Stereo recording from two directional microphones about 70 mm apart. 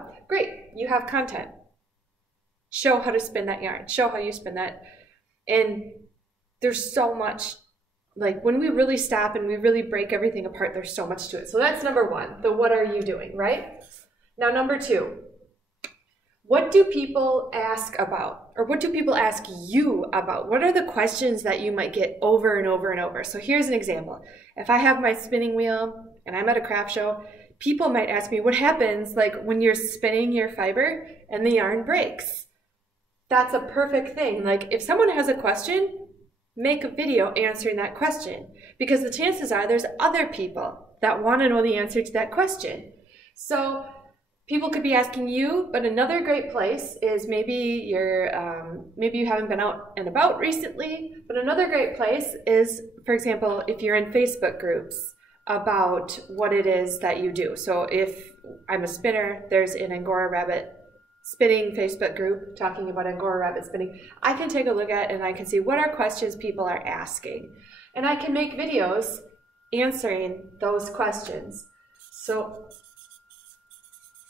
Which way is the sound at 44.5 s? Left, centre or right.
Centre.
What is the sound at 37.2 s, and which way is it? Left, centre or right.
A woman's voice, right.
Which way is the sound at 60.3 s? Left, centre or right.
Centre.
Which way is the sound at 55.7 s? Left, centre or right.
Centre.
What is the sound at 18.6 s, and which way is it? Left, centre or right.
A woman's voice, centre.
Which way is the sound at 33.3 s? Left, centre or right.
Centre.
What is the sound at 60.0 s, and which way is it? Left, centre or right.
A woman's voice, right.